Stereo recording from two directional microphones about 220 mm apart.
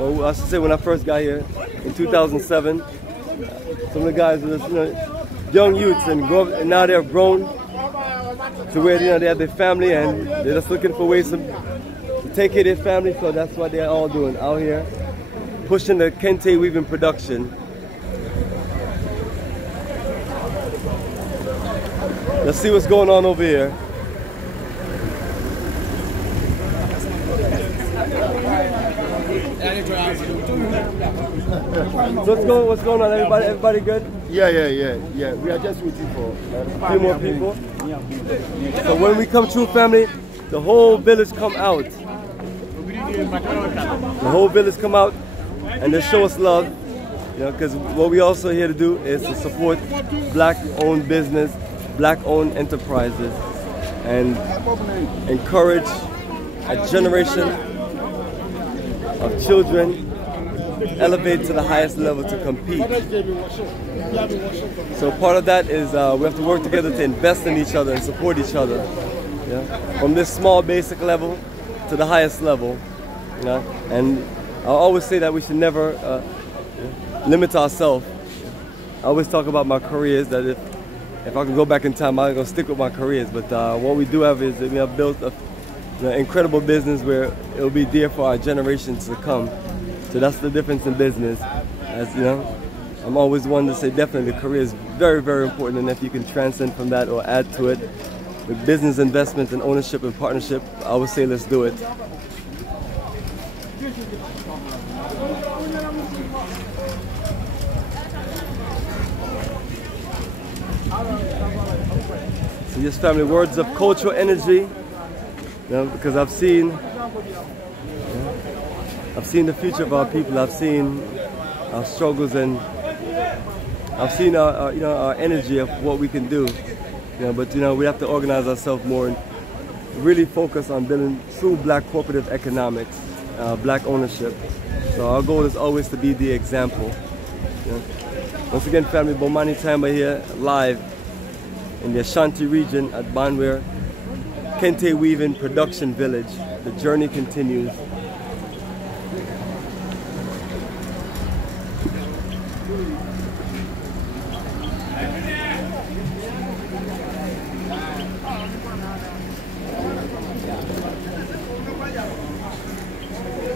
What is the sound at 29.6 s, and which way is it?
Speech, 40° right (ahead or behind).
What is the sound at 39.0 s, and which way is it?
A man's voice, 15° left (ahead or behind).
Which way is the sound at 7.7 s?
25° right (ahead or behind).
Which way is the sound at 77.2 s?
Centre (ahead or behind).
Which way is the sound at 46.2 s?
Centre (ahead or behind).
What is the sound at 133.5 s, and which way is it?
Speech, 5° right (ahead or behind).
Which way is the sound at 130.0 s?
10° right (ahead or behind).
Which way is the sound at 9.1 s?
5° left (ahead or behind).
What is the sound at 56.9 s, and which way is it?
A man's voice, centre (ahead or behind).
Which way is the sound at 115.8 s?
5° right (ahead or behind).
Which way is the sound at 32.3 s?
10° left (ahead or behind).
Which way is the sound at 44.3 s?
10° left (ahead or behind).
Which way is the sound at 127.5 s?
5° right (ahead or behind).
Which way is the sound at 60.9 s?
5° right (ahead or behind).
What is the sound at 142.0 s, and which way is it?
Speech, centre (ahead or behind).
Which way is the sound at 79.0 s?
10° left (ahead or behind).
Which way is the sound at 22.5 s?
Centre (ahead or behind).